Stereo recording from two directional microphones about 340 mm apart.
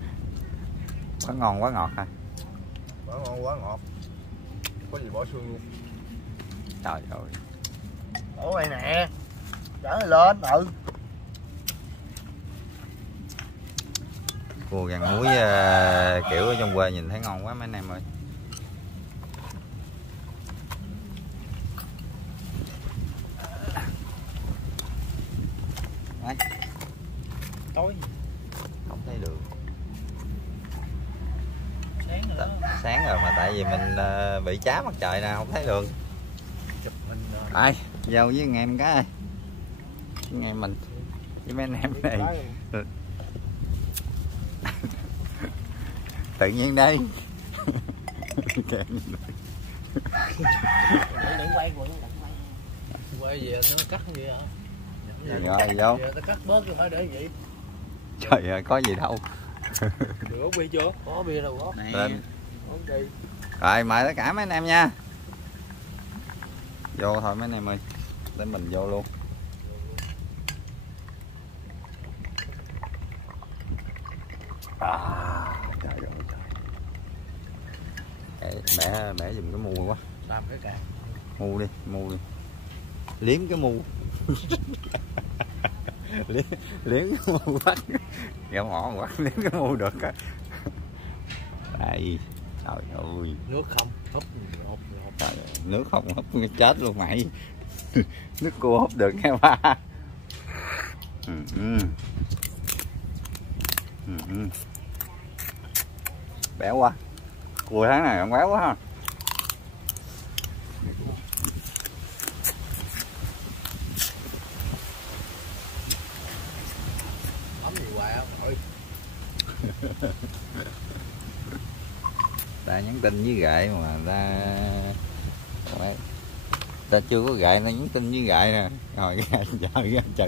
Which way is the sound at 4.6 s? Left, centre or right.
Centre.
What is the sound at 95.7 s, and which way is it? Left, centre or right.
Speech, centre.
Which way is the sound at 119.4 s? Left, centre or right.
Left.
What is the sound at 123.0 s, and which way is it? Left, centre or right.
Speech, left.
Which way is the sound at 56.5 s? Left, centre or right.
Right.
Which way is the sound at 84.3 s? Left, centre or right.
Centre.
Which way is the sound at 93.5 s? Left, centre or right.
Right.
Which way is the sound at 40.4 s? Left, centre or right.
Centre.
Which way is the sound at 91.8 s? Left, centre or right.
Centre.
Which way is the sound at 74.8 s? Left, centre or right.
Centre.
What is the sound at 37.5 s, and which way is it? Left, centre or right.
Speech, centre.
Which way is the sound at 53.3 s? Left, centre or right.
Centre.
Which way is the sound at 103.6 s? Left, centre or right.
Centre.